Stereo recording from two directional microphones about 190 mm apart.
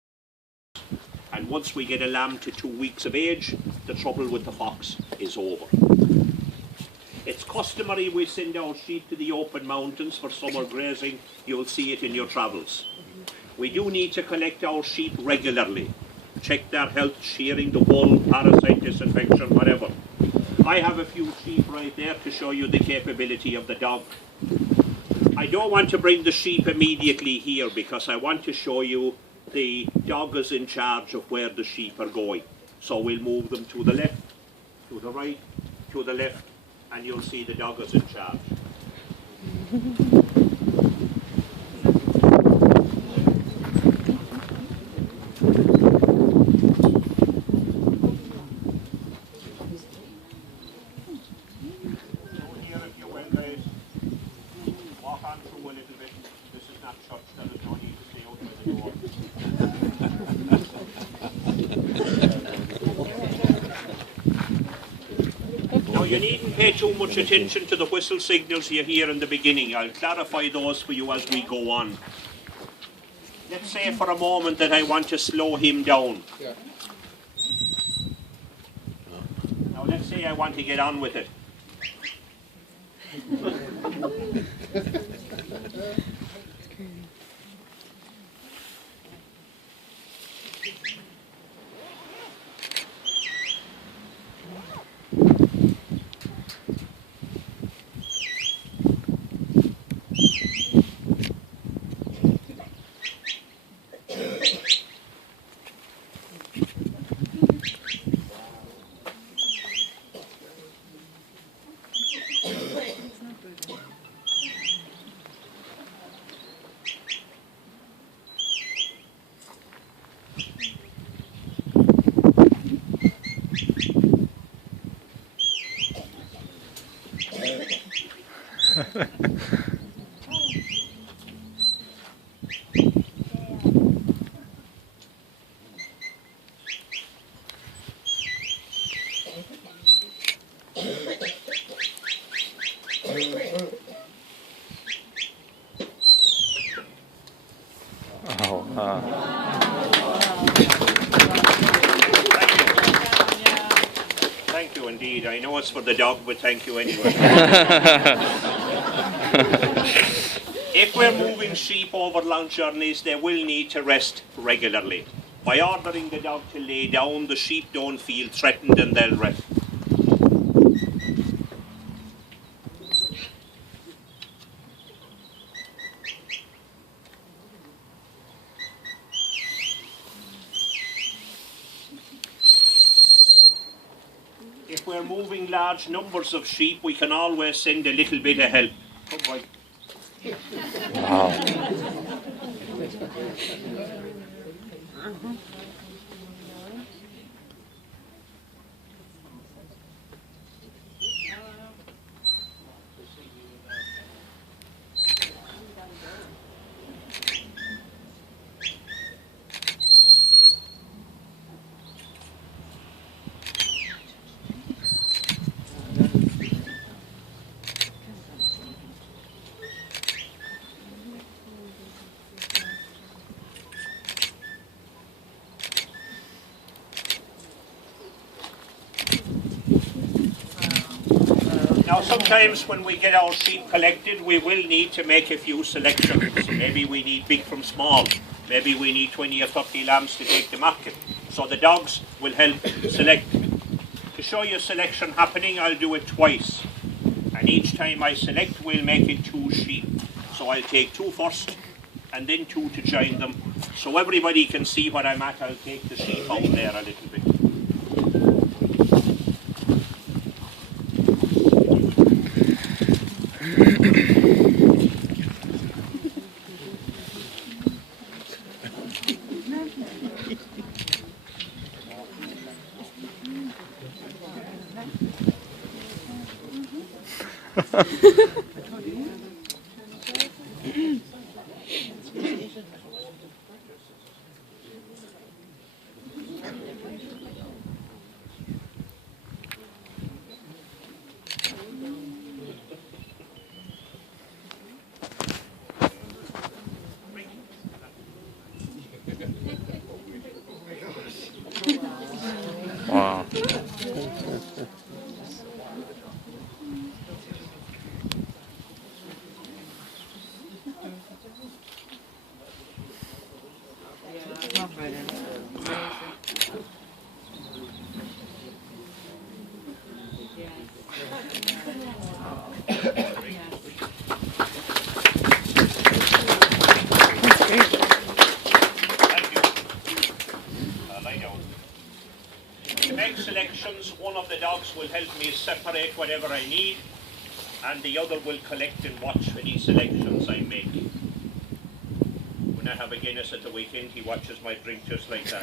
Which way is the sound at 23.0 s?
10° right (ahead or behind).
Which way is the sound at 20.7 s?
10° right (ahead or behind).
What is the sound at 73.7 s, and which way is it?
A man's voice, 5° right (ahead or behind).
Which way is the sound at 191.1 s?
15° left (ahead or behind).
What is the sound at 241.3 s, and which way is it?
A man's voice, 10° left (ahead or behind).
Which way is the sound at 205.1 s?
55° left (ahead or behind).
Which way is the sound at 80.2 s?
10° right (ahead or behind).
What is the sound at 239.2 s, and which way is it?
A man's voice, 10° left (ahead or behind).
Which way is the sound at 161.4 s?
5° right (ahead or behind).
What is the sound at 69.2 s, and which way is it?
A man's voice, centre (ahead or behind).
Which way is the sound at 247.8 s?
5° left (ahead or behind).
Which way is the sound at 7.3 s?
10° right (ahead or behind).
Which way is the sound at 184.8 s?
5° right (ahead or behind).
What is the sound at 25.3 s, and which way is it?
A man's voice, 10° right (ahead or behind).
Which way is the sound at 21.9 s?
10° right (ahead or behind).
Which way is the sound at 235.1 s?
15° left (ahead or behind).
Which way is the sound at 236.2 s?
5° left (ahead or behind).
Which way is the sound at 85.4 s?
45° right (ahead or behind).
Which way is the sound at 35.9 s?
15° right (ahead or behind).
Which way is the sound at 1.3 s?
5° right (ahead or behind).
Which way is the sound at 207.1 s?
55° left (ahead or behind).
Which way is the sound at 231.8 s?
15° left (ahead or behind).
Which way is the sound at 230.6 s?
50° left (ahead or behind).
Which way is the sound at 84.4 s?
45° right (ahead or behind).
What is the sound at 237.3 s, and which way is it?
A man's voice, 15° left (ahead or behind).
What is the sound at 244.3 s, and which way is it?
A man's voice, 10° left (ahead or behind).